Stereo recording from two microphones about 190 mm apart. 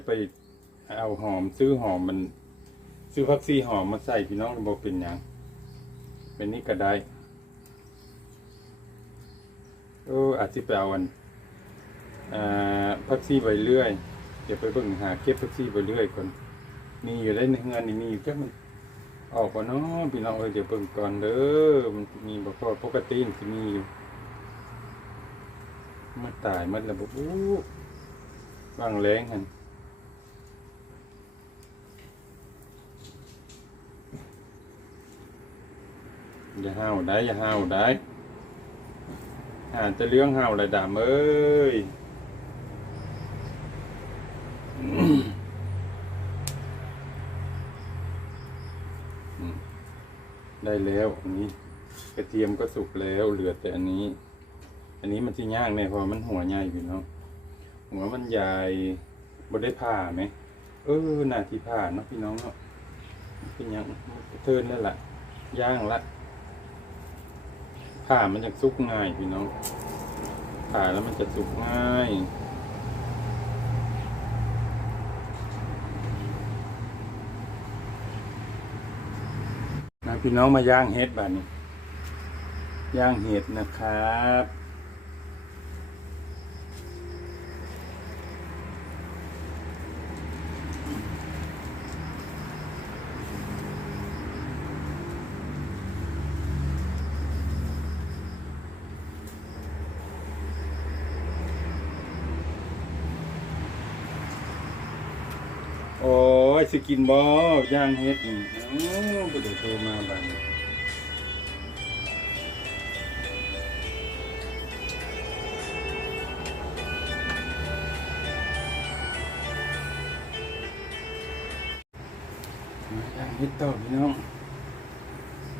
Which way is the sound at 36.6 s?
25° left (ahead or behind).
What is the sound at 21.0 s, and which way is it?
Speech, 25° left (ahead or behind).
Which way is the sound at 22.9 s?
25° left (ahead or behind).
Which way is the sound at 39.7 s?
25° left (ahead or behind).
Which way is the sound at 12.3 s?
25° left (ahead or behind).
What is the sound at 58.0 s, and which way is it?
Speech, 30° left (ahead or behind).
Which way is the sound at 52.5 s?
30° left (ahead or behind).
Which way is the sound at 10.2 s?
20° left (ahead or behind).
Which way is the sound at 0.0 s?
25° left (ahead or behind).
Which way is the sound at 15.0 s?
25° left (ahead or behind).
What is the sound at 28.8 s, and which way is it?
Speech, 25° left (ahead or behind).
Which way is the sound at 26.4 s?
25° left (ahead or behind).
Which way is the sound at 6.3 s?
25° left (ahead or behind).